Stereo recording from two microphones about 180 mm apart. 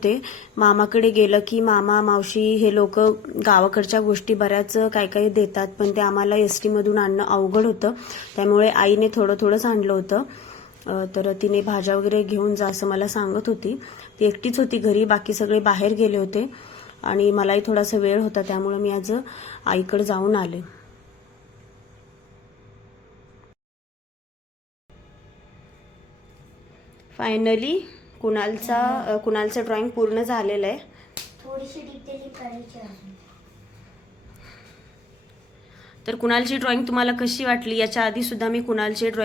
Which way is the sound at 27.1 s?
5° left (ahead or behind).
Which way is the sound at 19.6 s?
35° left (ahead or behind).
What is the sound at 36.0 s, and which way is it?
A woman's voice, centre (ahead or behind).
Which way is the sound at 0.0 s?
45° left (ahead or behind).